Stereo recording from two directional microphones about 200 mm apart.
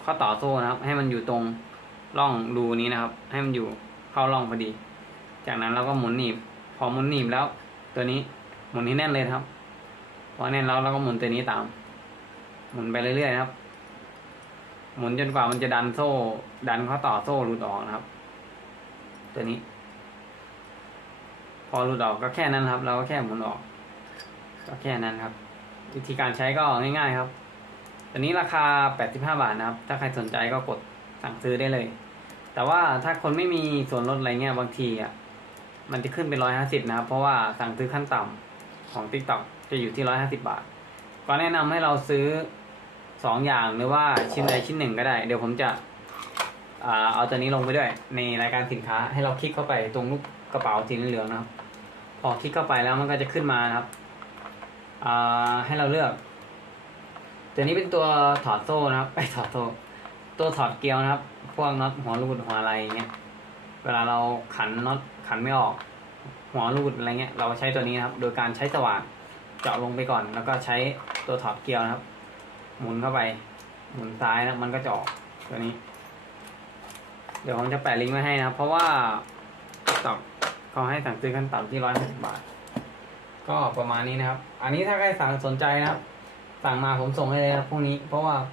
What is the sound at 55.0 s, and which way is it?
Speech, 15° right (ahead or behind).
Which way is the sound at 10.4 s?
5° right (ahead or behind).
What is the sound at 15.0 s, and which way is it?
Speech, 5° right (ahead or behind).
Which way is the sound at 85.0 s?
15° right (ahead or behind).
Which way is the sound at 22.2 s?
10° right (ahead or behind).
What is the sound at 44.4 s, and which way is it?
Speech, 10° right (ahead or behind).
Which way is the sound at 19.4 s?
5° right (ahead or behind).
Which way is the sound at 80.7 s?
5° right (ahead or behind).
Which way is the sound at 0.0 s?
10° right (ahead or behind).